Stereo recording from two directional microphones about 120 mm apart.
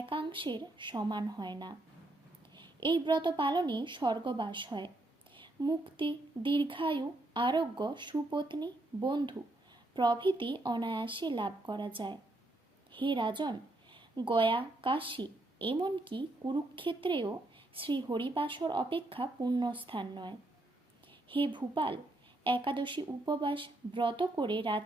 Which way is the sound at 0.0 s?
50° right (ahead or behind).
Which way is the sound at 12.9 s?
45° right (ahead or behind).